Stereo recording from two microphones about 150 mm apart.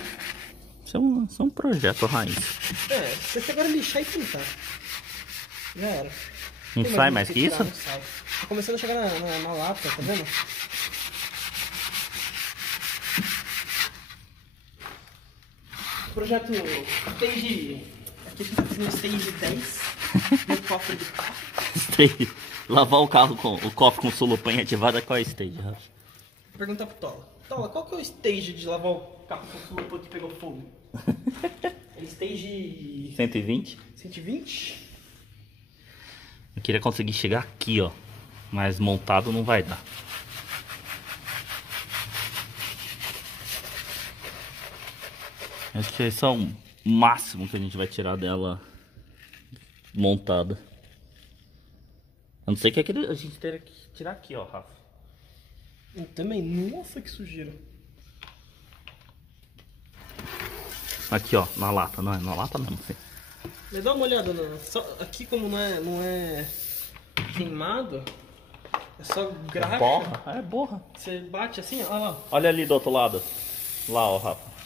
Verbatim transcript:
Isso é um, isso é um projeto raiz. É, você tem agora lixar e pintar. Já era. Não sai mais que isso? Não sai. Tá começando a chegar na, na, na lata, tá vendo? O projeto Stage... Aqui a gente tá fazendo Stage dez. No cofre do carro. Stage. Lavar o carro com o cofre com solopanha ativada, qual é o Stage, Rafa? Vou perguntar pro Tola. Tola, qual que é o Stage de lavar o carro com solopanha que pegou fogo? É Stage... cento e vinte? cento e vinte? Eu queria conseguir chegar aqui, ó. Mas montado não vai dar. Acho que esse é o máximo que a gente vai tirar dela montada. A não ser que aquele, a gente tenha que tirar aqui, ó, Rafa. Eu também. Nossa, que sujeira. Aqui, ó, na lata. Não é na lata mesmo, sim. Mas dá uma olhada, né? Só, aqui como não é, não é queimado, é só graxa. É borra, é borra. Você bate assim, ó. Olha ali do outro lado. Lá, ó, Rafa.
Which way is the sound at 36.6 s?
10° right (ahead or behind).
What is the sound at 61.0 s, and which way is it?
Speech, 15° right (ahead or behind).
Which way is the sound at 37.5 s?
10° right (ahead or behind).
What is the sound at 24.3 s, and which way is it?
Speech, 10° right (ahead or behind).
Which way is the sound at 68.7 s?
80° right.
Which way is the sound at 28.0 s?
45° right (ahead or behind).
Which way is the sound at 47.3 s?
40° right (ahead or behind).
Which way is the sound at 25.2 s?
30° right (ahead or behind).